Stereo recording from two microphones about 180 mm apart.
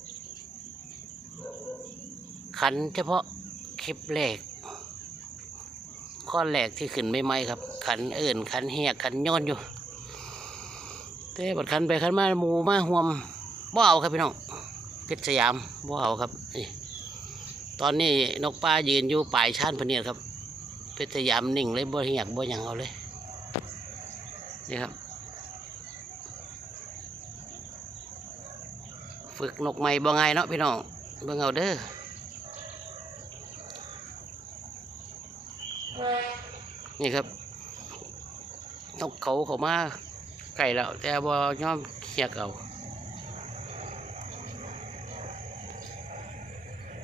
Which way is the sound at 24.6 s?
5° left (ahead or behind).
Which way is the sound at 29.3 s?
Centre (ahead or behind).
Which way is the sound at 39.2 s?
Centre (ahead or behind).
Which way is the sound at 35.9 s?
25° right (ahead or behind).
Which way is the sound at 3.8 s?
Centre (ahead or behind).